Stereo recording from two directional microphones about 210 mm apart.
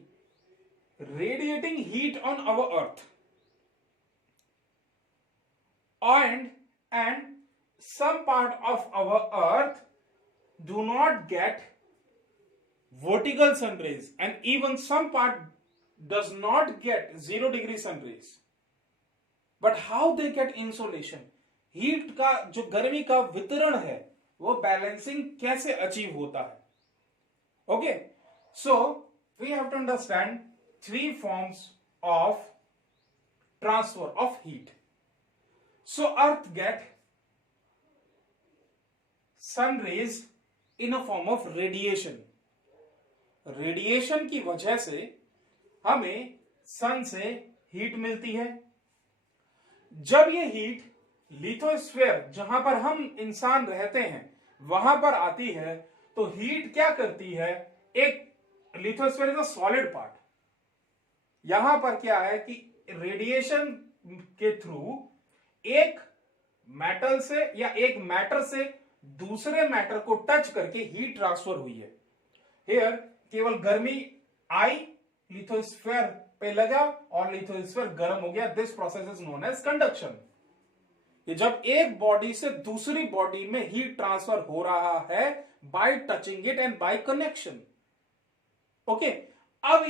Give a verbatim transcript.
radiating heat on our earth, and and some part of our earth do not get vertical sun rays, and even some part does not get zero degree sun rays. But how they get insolation? Heat का जो गर्मी का वितरण है वो balancing कैसे achieve होता है? Okay, so we have to understand three forms of transfer of heat. So earth gate sun rays in a form of radiation. Radiation की वजह से हमें सन से हीट मिलती है. जब ये हीट लिथोस्फीयर जहां पर हम इंसान रहते हैं वहां पर आती है तो हीट क्या करती है? एक lithosphere is a solid part. यहां पर क्या है कि रेडिएशन के थ्रू एक मेटल से या एक मैटर से दूसरे मैटर को टच करके हीट ट्रांसफर हुई है. हियर केवल गर्मी आई, लिथोस्फीयर पे लगा और लिथोस्फीयर गर्म हो गया. This process is known as conduction. ये जब एक बॉडी से दूसरी बॉडी में हीट ट्रांसफर हो रहा है bye touching it and bye connection. Okay, अब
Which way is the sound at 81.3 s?
25° right (ahead or behind).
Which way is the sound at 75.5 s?
10° right (ahead or behind).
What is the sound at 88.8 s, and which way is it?
Speech, 20° right (ahead or behind).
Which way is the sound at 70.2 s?
15° right (ahead or behind).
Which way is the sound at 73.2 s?
15° right (ahead or behind).